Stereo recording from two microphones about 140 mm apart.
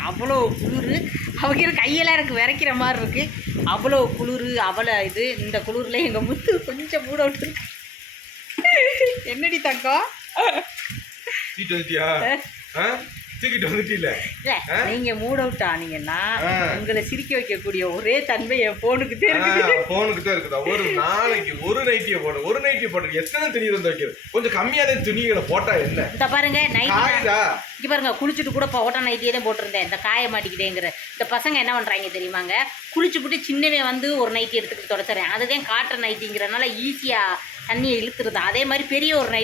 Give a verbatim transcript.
அவ்வளோ குளிர். அவங்க கையெல்லாம் எனக்கு விரைக்கிற மாதிரி இருக்குது. அவ்வளோ குளிர். அவ்வளோ இது. இந்த குளிரில் எங்கள் முத்து கொஞ்சம் மூட விட்டுருக்கு. என்னடி தங்கம் நீங்க மூட விட்டானீங்கன்னா உங்களை சிரிக்க வைக்கக்கூடிய ஒரே தன்மை என் போனுக்கு போனுக்கு தான் இருக்குதா? ஒரு நாளைக்கு ஒரு நைட்டியை போட ஒரு நைட்டியை போட்டு எத்தனை துணி வந்து வைக்கிறது? கொஞ்சம் கம்மியான துணிகளை போட்டா என்ன? இந்த பாருங்க நைட்டா இங்க பாருங்க, குளிச்சுட்டு கூட போட்டா நைட்டியே தான் போட்டிருந்தேன். இந்த காய மாட்டிக்கிட்டேங்கிற இந்த பசங்க என்ன பண்றாங்க தெரியுமாங்க? குளிச்சுப்புட்டு சின்னவே வந்து ஒரு நைட்டி எடுத்துக்கிட்டு தொடச்சுறேன். அதுதான் காட்டுற நைட்டிங்கிறனால ஈஸியா தண்ணியை இழுத்துருது. அதே மாதிரி பெரிய ஒரு நைட்டி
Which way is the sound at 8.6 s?
5° left (ahead or behind).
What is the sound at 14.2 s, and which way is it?
Speech, 15° left (ahead or behind).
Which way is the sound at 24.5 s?
30° right (ahead or behind).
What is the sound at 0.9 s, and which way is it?
Speech, 5° right (ahead or behind).